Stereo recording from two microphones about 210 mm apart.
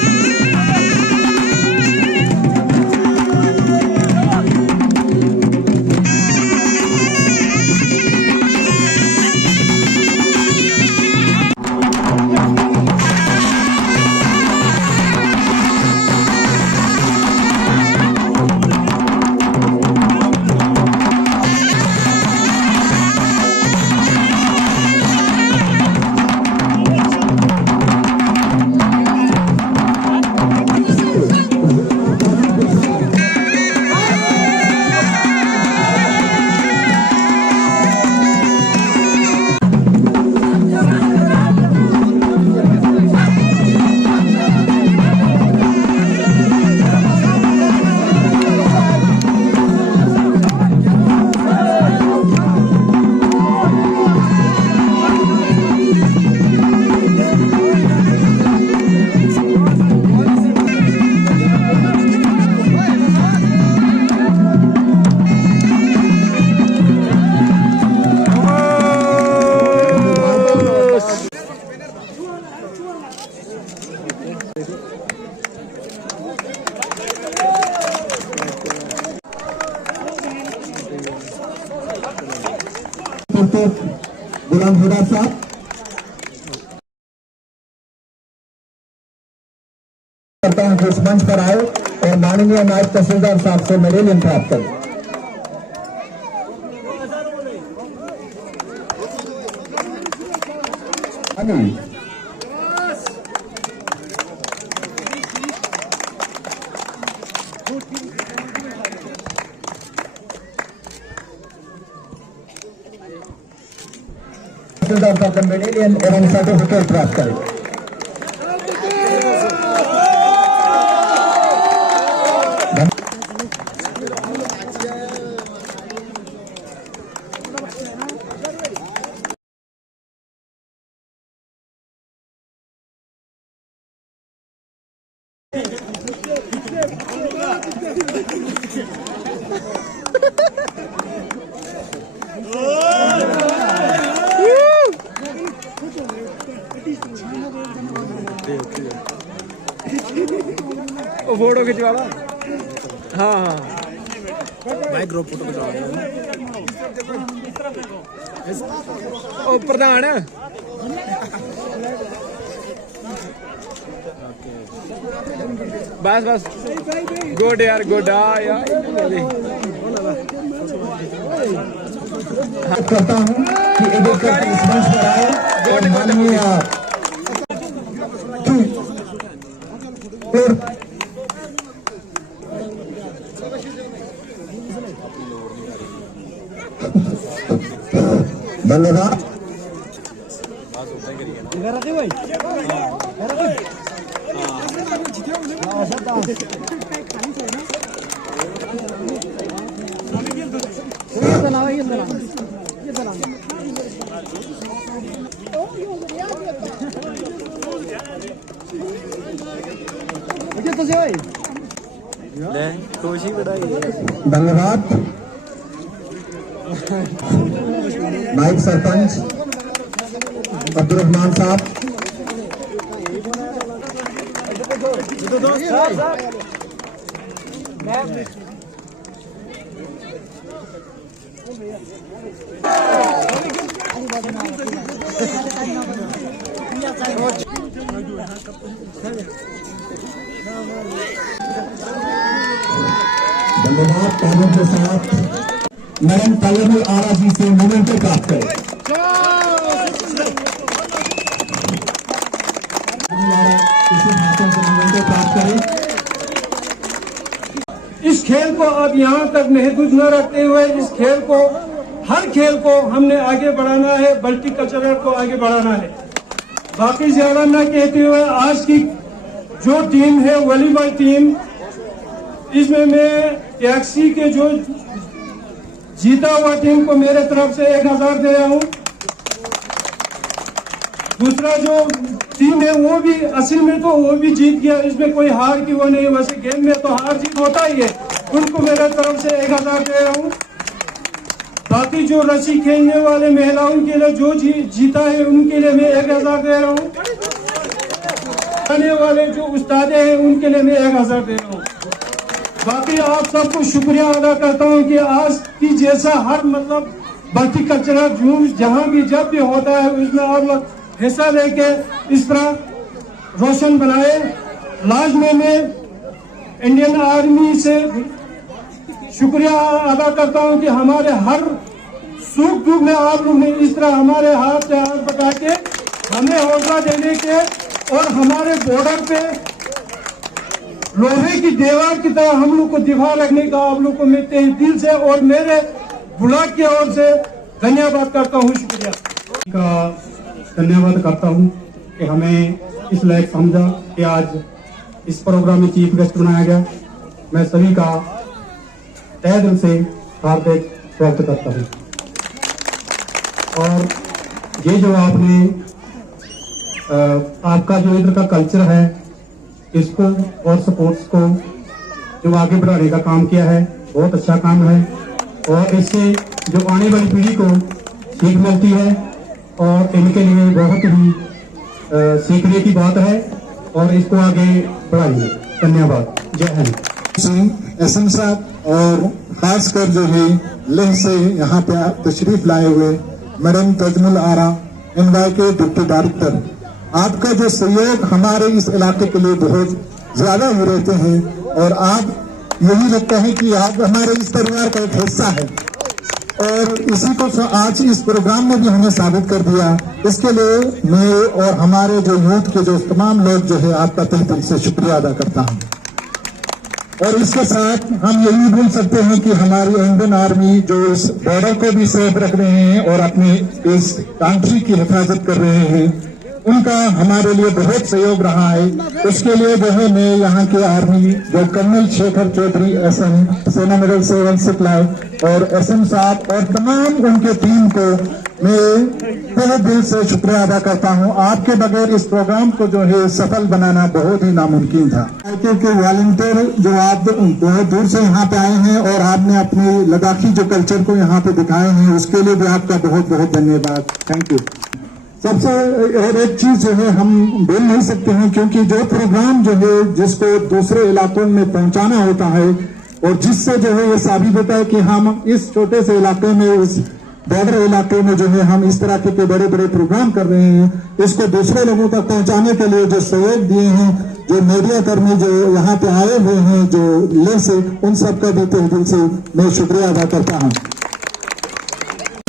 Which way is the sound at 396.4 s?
10° right (ahead or behind).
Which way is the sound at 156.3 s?
30° right (ahead or behind).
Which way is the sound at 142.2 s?
35° right (ahead or behind).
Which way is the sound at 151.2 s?
50° right (ahead or behind).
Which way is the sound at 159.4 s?
50° right (ahead or behind).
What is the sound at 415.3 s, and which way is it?
A man's voice, 10° right (ahead or behind).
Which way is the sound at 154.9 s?
50° left (ahead or behind).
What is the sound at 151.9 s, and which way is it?
Music, 30° right (ahead or behind).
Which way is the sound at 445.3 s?
10° right (ahead or behind).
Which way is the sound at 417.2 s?
15° right (ahead or behind).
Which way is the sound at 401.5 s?
15° right (ahead or behind).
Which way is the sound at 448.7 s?
10° right (ahead or behind).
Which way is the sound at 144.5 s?
50° right (ahead or behind).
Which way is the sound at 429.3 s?
15° right (ahead or behind).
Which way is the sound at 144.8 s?
35° right (ahead or behind).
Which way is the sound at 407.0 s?
10° right (ahead or behind).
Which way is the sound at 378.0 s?
15° right (ahead or behind).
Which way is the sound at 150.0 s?
30° right (ahead or behind).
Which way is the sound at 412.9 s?
10° right (ahead or behind).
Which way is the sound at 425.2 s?
15° right (ahead or behind).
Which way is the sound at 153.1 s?
55° right (ahead or behind).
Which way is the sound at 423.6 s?
10° right (ahead or behind).